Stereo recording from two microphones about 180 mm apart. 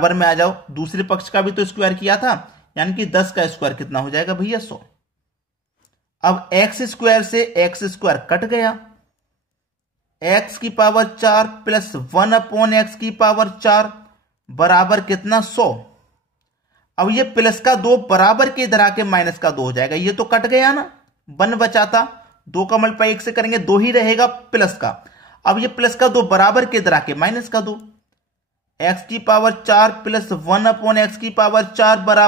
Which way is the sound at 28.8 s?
20° left (ahead or behind).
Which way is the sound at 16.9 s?
25° left (ahead or behind).